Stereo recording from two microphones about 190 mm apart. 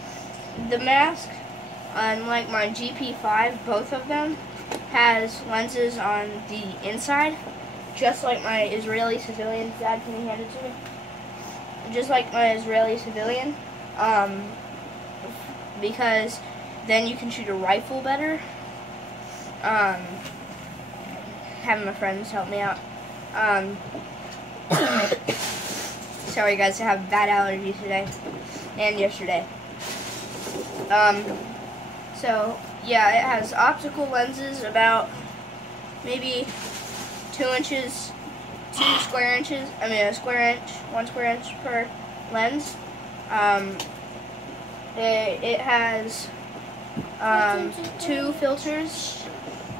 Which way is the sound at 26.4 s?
Centre (ahead or behind).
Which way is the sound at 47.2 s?
Centre (ahead or behind).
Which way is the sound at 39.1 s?
Centre (ahead or behind).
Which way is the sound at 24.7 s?
10° left (ahead or behind).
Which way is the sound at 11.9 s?
Centre (ahead or behind).